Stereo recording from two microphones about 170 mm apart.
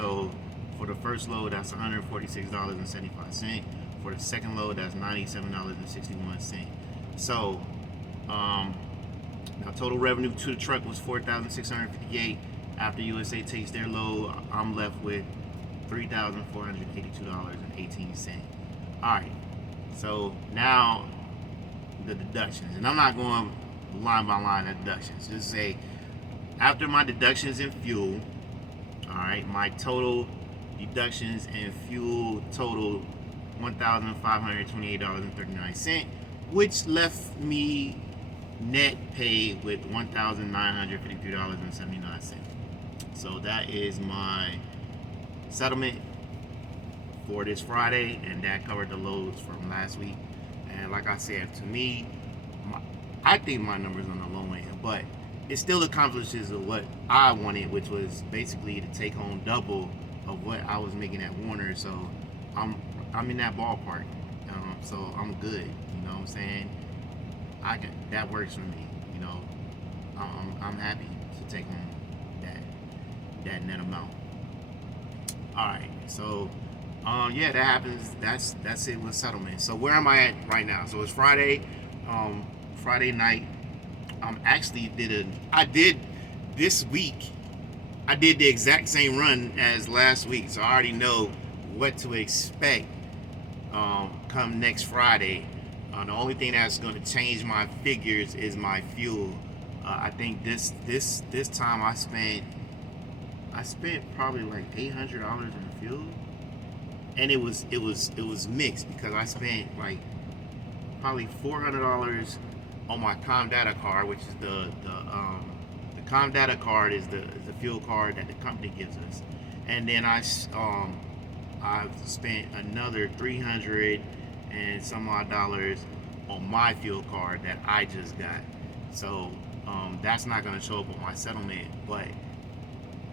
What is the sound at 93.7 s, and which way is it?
Speech, 55° left (ahead or behind).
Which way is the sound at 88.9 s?
60° left (ahead or behind).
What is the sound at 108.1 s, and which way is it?
Speech, 55° left (ahead or behind).